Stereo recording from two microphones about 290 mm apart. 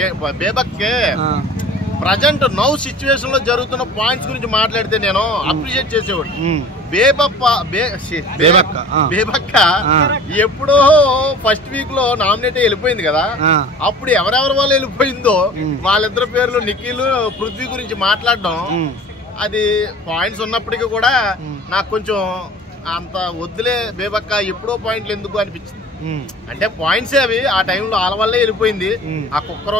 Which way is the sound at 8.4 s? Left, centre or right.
Right.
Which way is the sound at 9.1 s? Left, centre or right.
Centre.